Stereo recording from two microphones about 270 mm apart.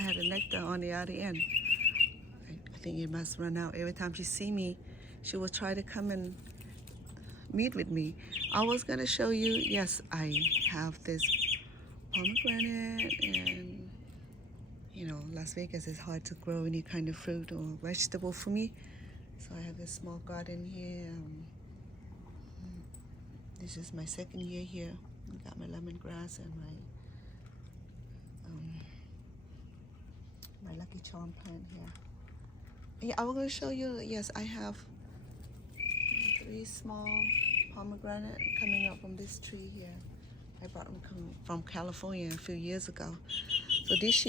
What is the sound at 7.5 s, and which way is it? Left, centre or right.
Speech, centre.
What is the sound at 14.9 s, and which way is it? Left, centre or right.
Speech, centre.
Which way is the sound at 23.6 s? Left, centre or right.
Centre.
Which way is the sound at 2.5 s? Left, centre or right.
Centre.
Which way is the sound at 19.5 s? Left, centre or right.
Centre.